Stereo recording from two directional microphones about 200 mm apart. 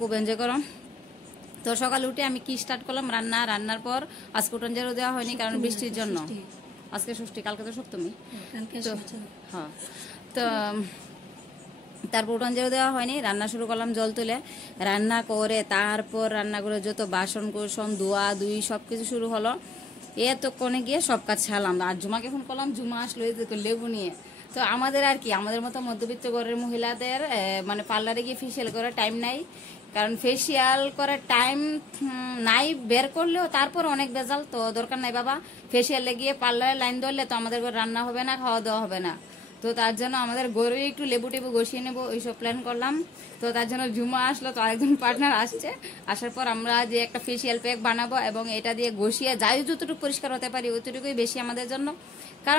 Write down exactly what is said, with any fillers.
খুব এনজয় করলাম। তো সকালে উঠে আমি কি স্টার্ট করলাম রান্না, রান্নার পর আজকে উঠান ঝাড়ু দেওয়া হয়নি কারণ বৃষ্টির জন্য, আজকে ষষ্ঠী কালকে তো সপ্তমী, তো হ্যাঁ তো তারপর উঠান ঝাড়ু দেওয়া হয়নি, রান্না শুরু করলাম জল তুলে, রান্না করে তারপর রান্না করে যত বাসন কোসন ধোয়া ধুই সব কিছু শুরু হলো। এতক্ষণে গিয়ে সব কাজ ছাড়লাম। আর জুমাকে ফোন করলাম, জুমা আসলো এই দেখো লেবু নিয়ে। তো আমাদের আর কি আমাদের মতো মধ্যবিত্ত ঘরের মহিলাদের মানে পার্লারে গিয়ে ফেসিয়াল করার টাইম নাই, কারণ ফেসিয়াল করার টাইম নাই, বের করলেও তারপর অনেক ভেজাল, তো দরকার নাই বাবা। ফেসিয়ালে গিয়ে পার্লারে লাইন ধরলে তো আমাদের ঘর রান্না হবে না, খাওয়া দাওয়া হবে না। তো তার জন্য আমাদের গরু একটু লেবু টেবু বসিয়ে নেবো এইসব প্ল্যান করলাম। তো তার জন্য জুমা আসলো, তো আরেকজন পার্টনার আসছে, আসার পর আমরা যে একটা ফেসিয়াল প্যাক বানাবো এবং এটা দিয়ে ঘষিয়ে যাই যতটুকু পরিষ্কার হতে পারি অতটুকুই বেশি আমাদের জন্য। কারণ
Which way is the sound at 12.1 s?
5° left (ahead or behind).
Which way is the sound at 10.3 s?
Centre (ahead or behind).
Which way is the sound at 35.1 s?
10° left (ahead or behind).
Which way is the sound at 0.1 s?
5° left (ahead or behind).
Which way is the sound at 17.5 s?
Centre (ahead or behind).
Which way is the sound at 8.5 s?
50° right (ahead or behind).